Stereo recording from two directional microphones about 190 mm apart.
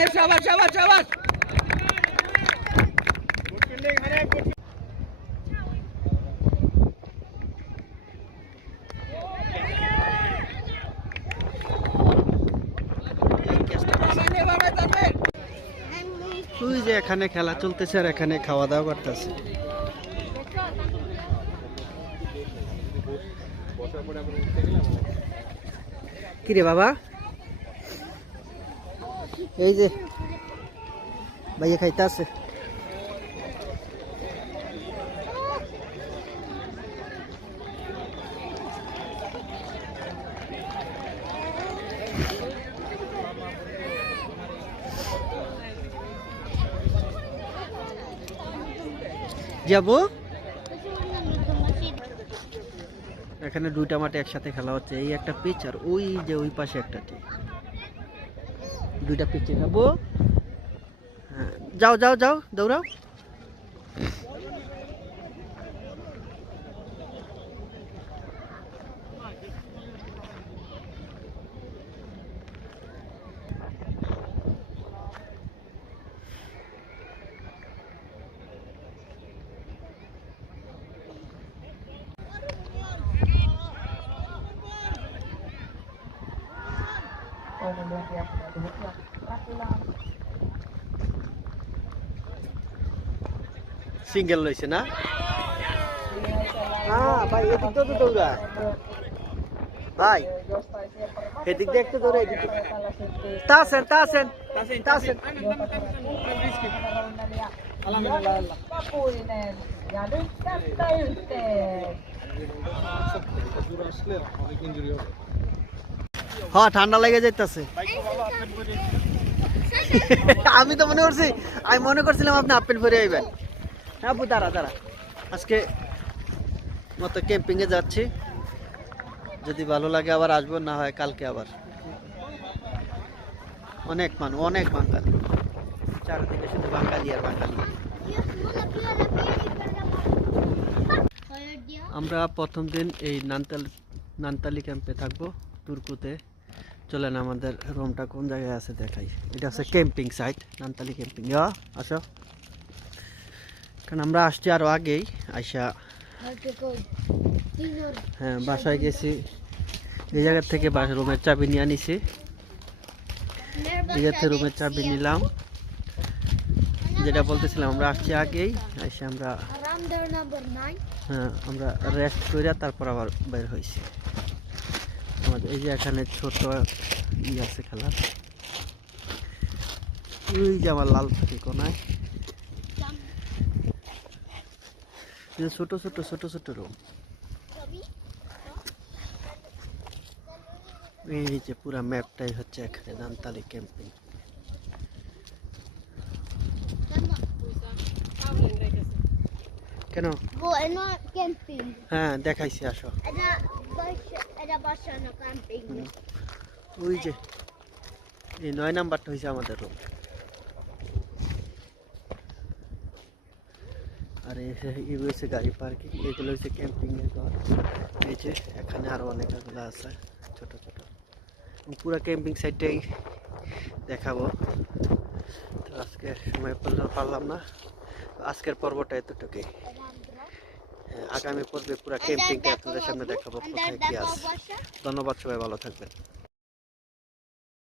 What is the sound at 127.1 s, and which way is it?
Speech, centre (ahead or behind).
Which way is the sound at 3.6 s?
60° right (ahead or behind).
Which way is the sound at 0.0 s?
55° right (ahead or behind).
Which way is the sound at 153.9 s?
10° right (ahead or behind).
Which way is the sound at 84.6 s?
30° right (ahead or behind).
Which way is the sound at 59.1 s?
15° right (ahead or behind).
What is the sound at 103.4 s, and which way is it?
Speech, 10° right (ahead or behind).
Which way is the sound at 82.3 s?
25° right (ahead or behind).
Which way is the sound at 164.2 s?
20° right (ahead or behind).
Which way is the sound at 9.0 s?
60° right (ahead or behind).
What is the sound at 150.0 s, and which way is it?
Speech, centre (ahead or behind).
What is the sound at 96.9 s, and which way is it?
Speech, 15° right (ahead or behind).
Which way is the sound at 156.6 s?
50° right (ahead or behind).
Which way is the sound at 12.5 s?
60° left (ahead or behind).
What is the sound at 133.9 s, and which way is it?
Speech, 5° right (ahead or behind).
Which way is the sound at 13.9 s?
55° right (ahead or behind).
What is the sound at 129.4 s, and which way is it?
Speech, centre (ahead or behind).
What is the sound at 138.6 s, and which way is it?
Speech, 20° left (ahead or behind).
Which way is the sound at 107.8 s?
60° left (ahead or behind).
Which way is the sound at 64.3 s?
20° left (ahead or behind).